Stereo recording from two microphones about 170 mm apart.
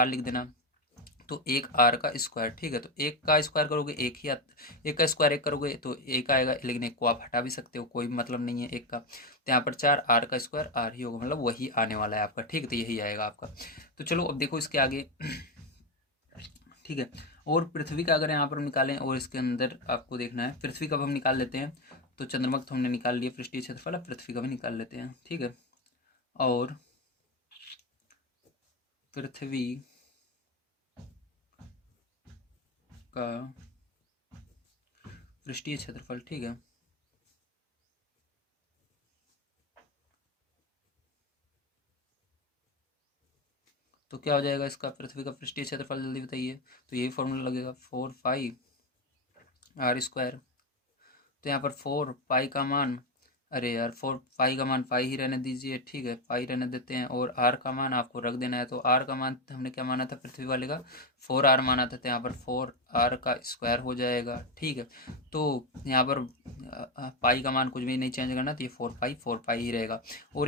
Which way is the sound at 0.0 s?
60° left (ahead or behind).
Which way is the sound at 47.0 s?
60° left (ahead or behind).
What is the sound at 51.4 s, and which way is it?
Speech, 60° left (ahead or behind).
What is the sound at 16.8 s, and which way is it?
Speech, 70° left (ahead or behind).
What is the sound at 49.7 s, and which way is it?
Speech, 60° left (ahead or behind).